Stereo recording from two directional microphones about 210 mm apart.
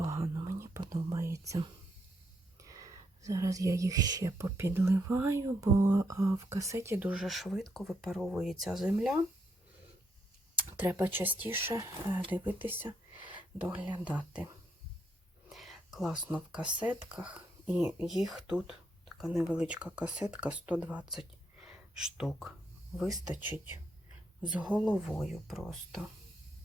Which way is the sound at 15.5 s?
Centre (ahead or behind).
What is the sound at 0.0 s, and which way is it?
Whispering, 15° right (ahead or behind).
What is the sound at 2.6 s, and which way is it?
Speech, 15° right (ahead or behind).